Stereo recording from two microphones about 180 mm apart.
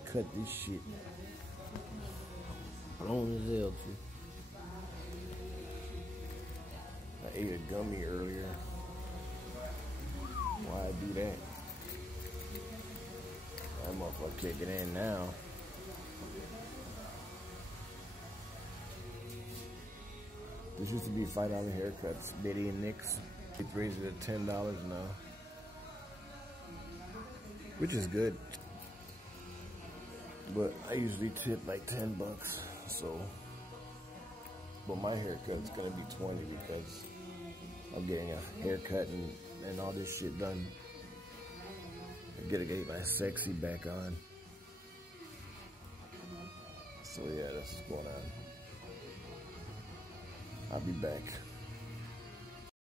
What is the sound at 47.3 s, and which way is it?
Speech, 25° right (ahead or behind).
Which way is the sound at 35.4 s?
20° right (ahead or behind).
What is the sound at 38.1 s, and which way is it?
Speech, 15° right (ahead or behind).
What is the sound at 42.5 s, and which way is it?
Speech, 20° right (ahead or behind).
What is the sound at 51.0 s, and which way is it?
Speech, 20° right (ahead or behind).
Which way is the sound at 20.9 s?
15° right (ahead or behind).